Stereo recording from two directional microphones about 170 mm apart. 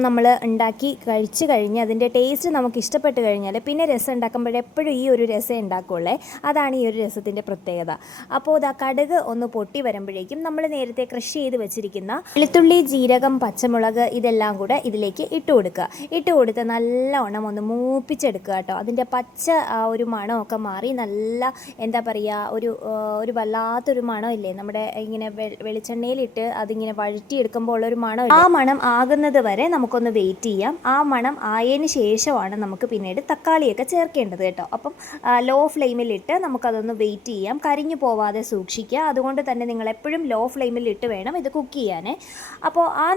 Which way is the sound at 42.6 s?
15° left (ahead or behind).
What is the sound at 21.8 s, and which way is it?
A woman's voice, 20° left (ahead or behind).